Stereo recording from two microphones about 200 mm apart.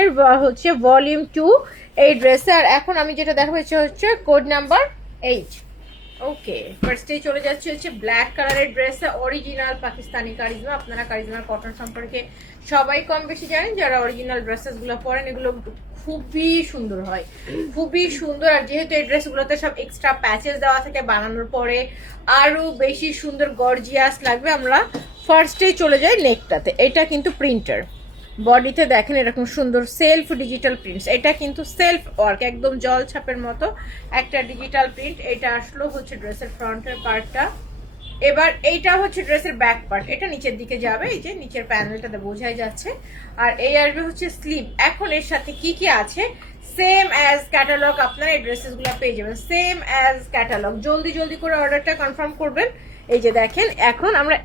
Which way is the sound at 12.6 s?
10° right (ahead or behind).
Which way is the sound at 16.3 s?
15° right (ahead or behind).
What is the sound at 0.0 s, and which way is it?
A woman's voice, 15° right (ahead or behind).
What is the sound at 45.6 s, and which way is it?
A woman's voice, 10° right (ahead or behind).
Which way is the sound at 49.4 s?
10° right (ahead or behind).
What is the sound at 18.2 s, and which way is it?
A woman's voice, 10° right (ahead or behind).